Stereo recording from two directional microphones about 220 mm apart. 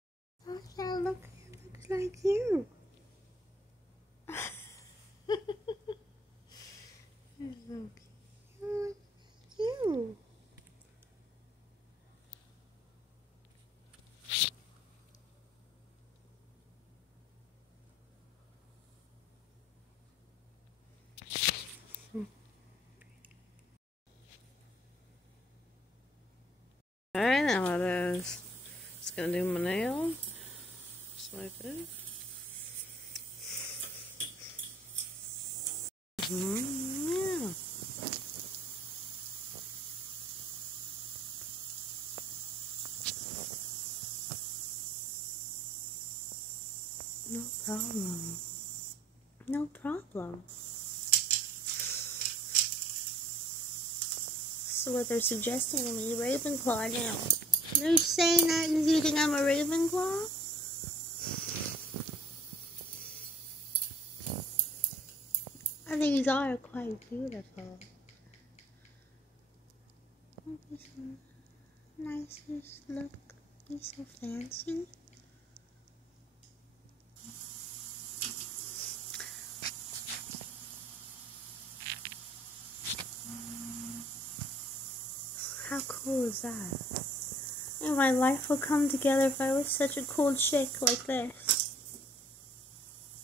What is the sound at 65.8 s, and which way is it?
A woman's voice, 10° left (ahead or behind).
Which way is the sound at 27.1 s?
Centre (ahead or behind).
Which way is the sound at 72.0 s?
10° left (ahead or behind).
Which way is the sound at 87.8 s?
5° left (ahead or behind).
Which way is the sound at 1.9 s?
15° right (ahead or behind).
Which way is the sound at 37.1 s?
5° left (ahead or behind).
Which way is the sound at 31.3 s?
5° left (ahead or behind).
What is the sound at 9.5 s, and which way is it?
Cat, 20° right (ahead or behind).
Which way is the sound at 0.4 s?
15° left (ahead or behind).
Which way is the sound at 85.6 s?
5° left (ahead or behind).